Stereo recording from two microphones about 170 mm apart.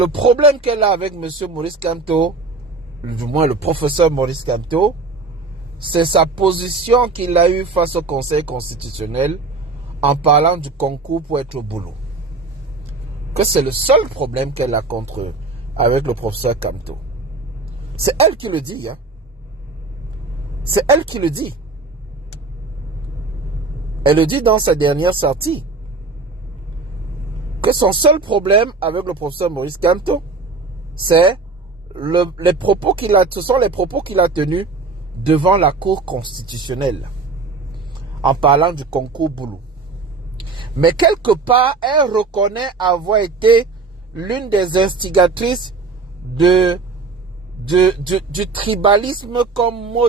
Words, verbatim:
Le problème qu'elle a avec M. Maurice Kamto, du moins le professeur Maurice Kamto, c'est sa position qu'il a eue face au Conseil constitutionnel en parlant du concours pour être au boulot. Que c'est le seul problème qu'elle a contre eux, avec le professeur Kamto. C'est elle qui le dit. Hein? C'est elle qui le dit. Elle le dit dans sa dernière sortie. Que son seul problème avec le professeur Maurice Kamto, c'est le, les propos qu'il a, ce sont les propos qu'il a tenus devant la Cour constitutionnelle en parlant du concours boulot. Mais quelque part, elle reconnaît avoir été l'une des instigatrices de, de, de, du tribalisme comme mode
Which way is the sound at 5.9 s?
30° right (ahead or behind).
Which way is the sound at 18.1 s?
35° right (ahead or behind).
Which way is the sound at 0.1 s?
30° right (ahead or behind).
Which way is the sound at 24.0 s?
30° right (ahead or behind).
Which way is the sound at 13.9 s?
30° right (ahead or behind).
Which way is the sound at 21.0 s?
30° right (ahead or behind).